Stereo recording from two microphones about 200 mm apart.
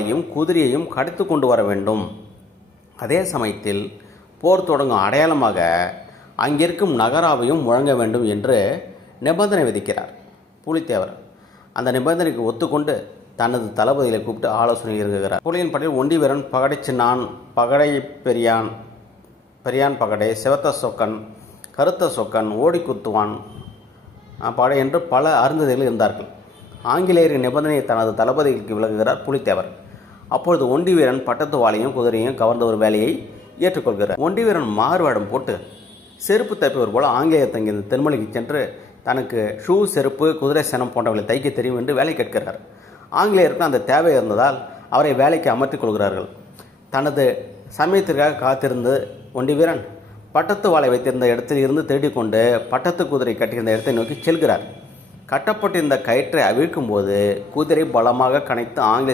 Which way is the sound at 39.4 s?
10° left (ahead or behind).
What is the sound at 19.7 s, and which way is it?
A man's voice, 20° left (ahead or behind).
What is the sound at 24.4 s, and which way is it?
A man's voice, 15° left (ahead or behind).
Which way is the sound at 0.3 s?
15° left (ahead or behind).